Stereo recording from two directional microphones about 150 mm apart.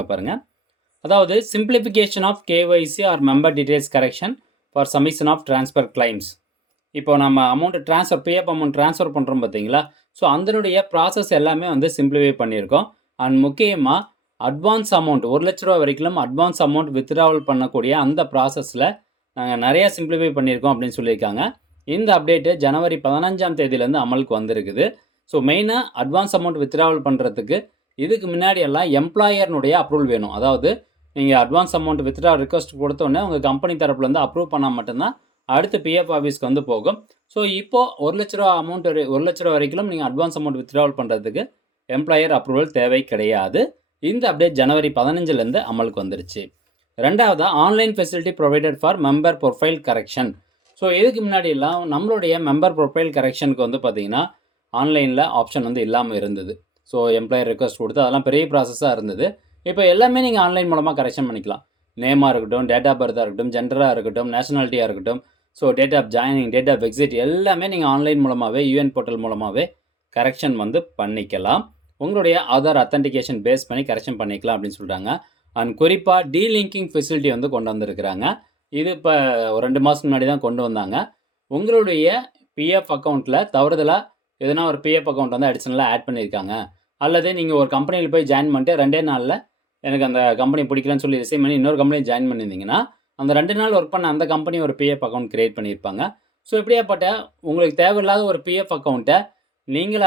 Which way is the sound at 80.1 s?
35° right (ahead or behind).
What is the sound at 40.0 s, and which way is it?
Speech, 35° right (ahead or behind).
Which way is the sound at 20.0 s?
40° right (ahead or behind).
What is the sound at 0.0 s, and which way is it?
Speech, 45° right (ahead or behind).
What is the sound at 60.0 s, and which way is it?
Speech, 35° right (ahead or behind).